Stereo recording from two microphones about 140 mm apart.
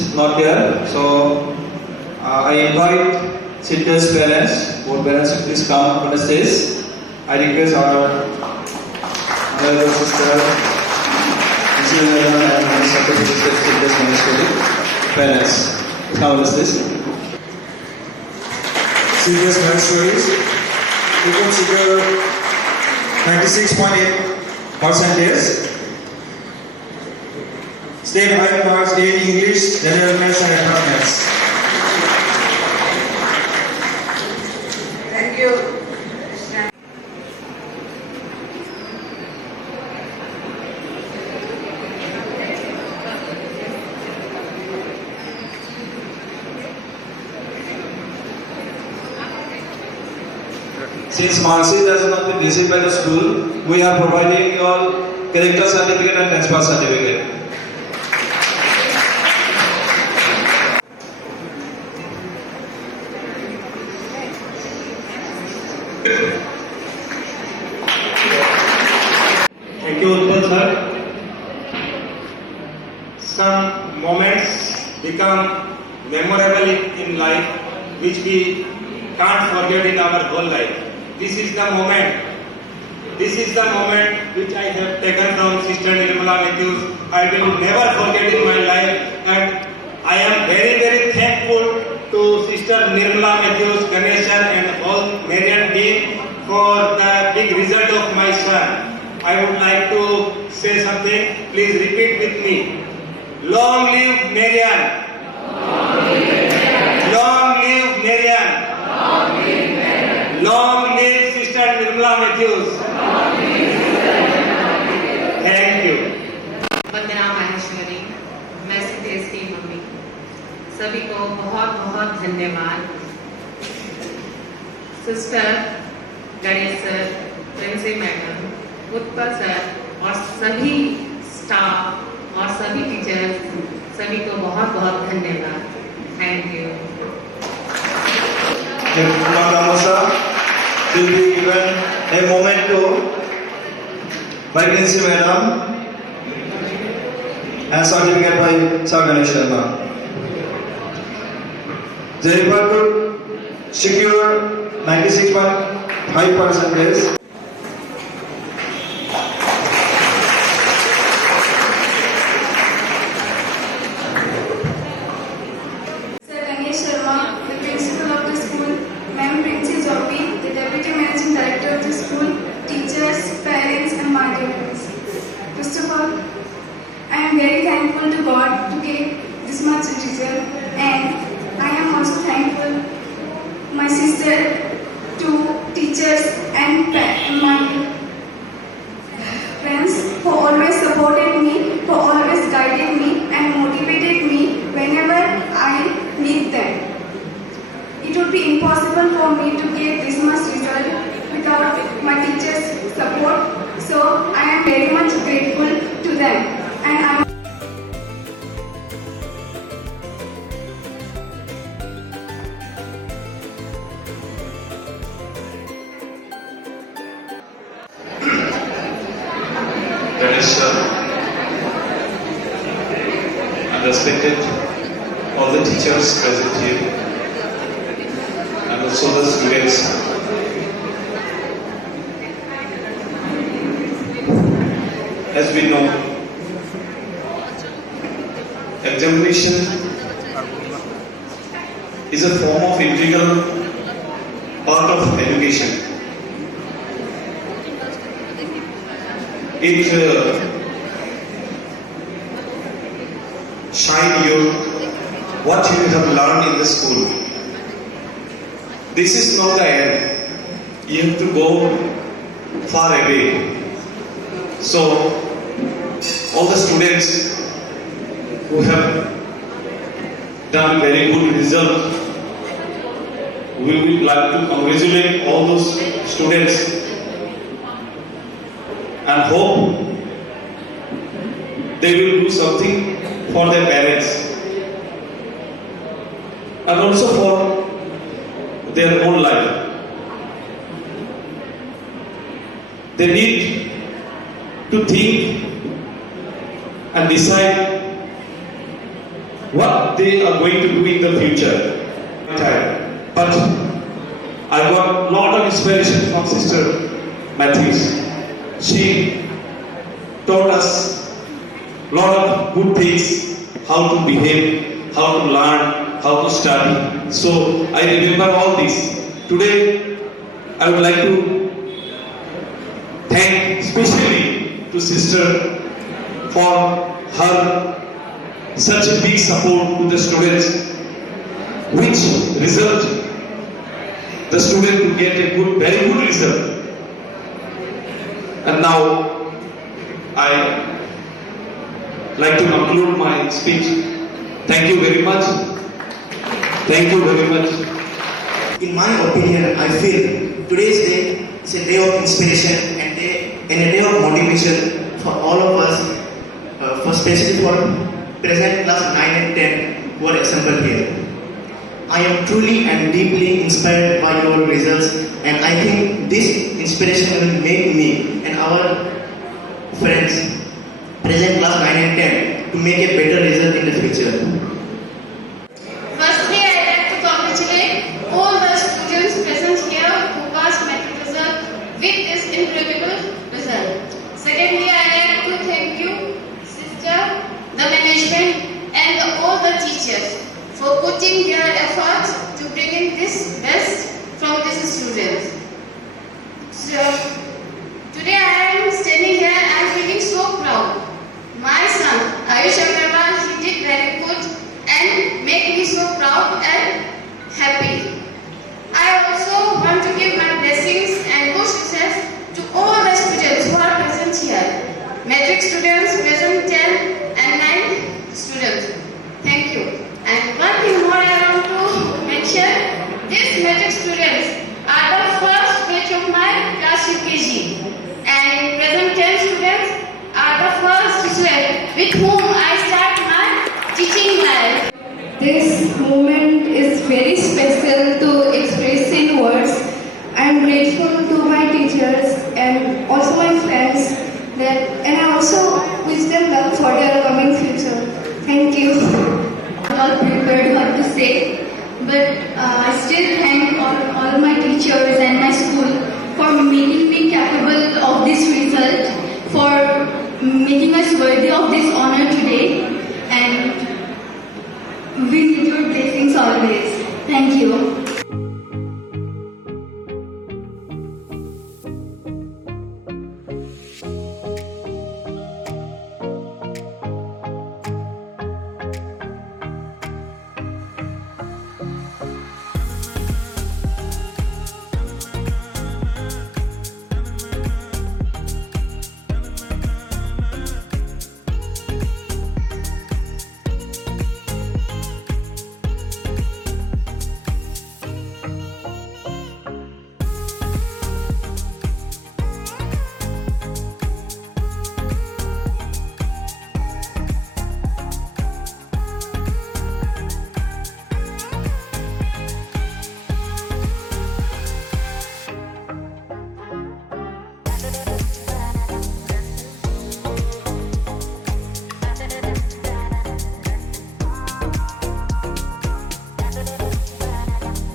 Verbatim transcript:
not here, so uh, I invite Cinder's parents. Both parents should please come on the stage. I request our honorable sister, Missus Nirvana and Secretary Sister Cinder's parents. Come on the stage. Cinder's Nurseries. You consider ninety-six point eight percentage. State high marks in English, General Maths and Economics. Thank you. Since marksheet has not been received by the school, we are providing your character certificate and transfer certificate. Thank you, Utpal sir. Some moments become memorable in life which we can't forget in our whole life. This is the moment. This is the moment which I have taken from Sister Nirmala Matthews. I will never forget in my life, and I am very very thankful to Sister Nirmala Matthews, Ganeshan and all Marian team for the big result of my son. I would like to say something. Please repeat with me. Long live Marian. Long live Marian. Long live Marian. Long live Marian. Long live Sister Nirmala Matthews. Long live Sister Nirmala Matthews. Thank you. वंदना माहेश्वरी, मैं सिद्धेश की mummy. सभी को बहुत बहुत धन्यवाद। Sister, Ganesh sir, Princy madam, Utpal sir और सभी staff और सभी टीचर्स, सभी को बहुत बहुत धन्यवाद। Thank you. will be given a moment to by Princey Madam and certificate by Sir Ganesh Sharma. The report could secure ninety-six point five percent. I am very thankful to God to get this much result, and I am also thankful to my sister, to teachers and my friends who always supported me, who always guided me and motivated me whenever I need them. It would be impossible for me to get this much result without my teachers' support, so I am very much grateful to them. And I Ganesh sir, and respected all the teachers present here, and also the students. As we know, examination is a form of integral part of education. It uh, shines you what you have learned in the school. This is not the end. You have to go far away. So, all the students who have done very good result, we would like to congratulate all those students and hope they will do something for their parents and also for their own life. They need to think and decide what they are going to do in the future. But I got a lot of inspiration from Sister Matthews. She taught us a lot of good things, how to behave, how to learn, how to study. So I remember all this. Today I would like to thank especially to Sister for her such a big support to the students, which result the student to get a good, very good result. And now I like to conclude my speech. Thank you very much. Thank you very much. In my opinion, I feel today's day is a day of inspiration and, day, and a day of motivation for all of us, uh, for especially for present class nine and ten who are assembled here. I am truly and deeply inspired by your results, and I think this inspiration will make me and our friends present class nine and ten to make a better result in the future. Firstly, I would like to congratulate all the students present here who passed metric result with this incredible result. Secondly, I would like to thank you, Sister, the management and the, all the teachers for putting their efforts to bring in this best from these students. So, today I am standing here and feeling so proud. My son, Ayush Agarwal, he did very good and make me so proud and happy. I also want to give my blessings and good wishes to all the students who are present here. Metric students, present ten and nine students. Thank you. And one thing more I want to mention, these metric students are the first batch of my class U K G, and present ten students are the first students with whom I start my teaching life. This moment is very special to express in words. I am grateful to my teachers and also my friends, that, and I also wish them luck for their coming future. Thank you. Not prepared what to say, but uh, I still thank all, all my teachers and my school for making me capable of this result, for making us worthy of this honor today, and we need your blessings always. Thank you.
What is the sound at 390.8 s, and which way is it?
A woman's voice, centre (ahead or behind).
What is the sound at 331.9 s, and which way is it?
A man's voice, centre (ahead or behind).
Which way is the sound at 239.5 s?
Centre (ahead or behind).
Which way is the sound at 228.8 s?
Centre (ahead or behind).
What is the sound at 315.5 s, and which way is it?
Mantra, centre (ahead or behind).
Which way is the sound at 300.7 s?
Centre (ahead or behind).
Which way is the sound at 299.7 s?
Centre (ahead or behind).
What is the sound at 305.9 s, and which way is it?
A man's voice, centre (ahead or behind).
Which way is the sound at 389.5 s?
Centre (ahead or behind).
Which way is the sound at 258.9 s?
Centre (ahead or behind).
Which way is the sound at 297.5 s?
Centre (ahead or behind).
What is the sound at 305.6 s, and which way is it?
A man's voice, 25° right (ahead or behind).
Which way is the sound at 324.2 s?
Centre (ahead or behind).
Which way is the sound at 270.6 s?
Centre (ahead or behind).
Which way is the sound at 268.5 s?
Centre (ahead or behind).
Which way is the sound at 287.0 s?
Centre (ahead or behind).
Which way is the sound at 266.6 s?
Centre (ahead or behind).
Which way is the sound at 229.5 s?
Centre (ahead or behind).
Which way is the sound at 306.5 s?
Centre (ahead or behind).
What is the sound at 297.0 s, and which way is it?
A man's voice, centre (ahead or behind).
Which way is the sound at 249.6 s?
Centre (ahead or behind).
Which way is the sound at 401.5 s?
Centre (ahead or behind).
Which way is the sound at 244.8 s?
Centre (ahead or behind).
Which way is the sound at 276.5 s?
Centre (ahead or behind).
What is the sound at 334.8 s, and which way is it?
A man's voice, centre (ahead or behind).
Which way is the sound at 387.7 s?
Centre (ahead or behind).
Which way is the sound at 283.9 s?
Centre (ahead or behind).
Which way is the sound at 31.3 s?
Centre (ahead or behind).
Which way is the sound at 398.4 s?
Centre (ahead or behind).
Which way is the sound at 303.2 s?
Centre (ahead or behind).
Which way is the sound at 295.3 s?
Centre (ahead or behind).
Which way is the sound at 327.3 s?
Centre (ahead or behind).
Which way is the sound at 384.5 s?
Centre (ahead or behind).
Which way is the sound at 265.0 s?
Centre (ahead or behind).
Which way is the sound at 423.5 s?
Centre (ahead or behind).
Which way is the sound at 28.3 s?
25° right (ahead or behind).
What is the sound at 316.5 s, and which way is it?
A man's voice, centre (ahead or behind).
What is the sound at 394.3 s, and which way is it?
A woman's voice, centre (ahead or behind).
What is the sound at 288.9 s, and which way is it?
A man's voice, centre (ahead or behind).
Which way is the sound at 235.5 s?
Centre (ahead or behind).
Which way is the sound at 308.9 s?
Centre (ahead or behind).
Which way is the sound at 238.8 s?
Centre (ahead or behind).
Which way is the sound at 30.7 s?
Centre (ahead or behind).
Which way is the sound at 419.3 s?
Centre (ahead or behind).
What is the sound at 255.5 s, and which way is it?
A man's voice, centre (ahead or behind).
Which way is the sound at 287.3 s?
Centre (ahead or behind).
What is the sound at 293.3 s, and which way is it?
A man's voice, centre (ahead or behind).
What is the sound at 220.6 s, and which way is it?
A man's voice, centre (ahead or behind).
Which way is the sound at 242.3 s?
Centre (ahead or behind).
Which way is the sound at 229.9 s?
Centre (ahead or behind).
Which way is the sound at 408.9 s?
Centre (ahead or behind).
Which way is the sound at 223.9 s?
Centre (ahead or behind).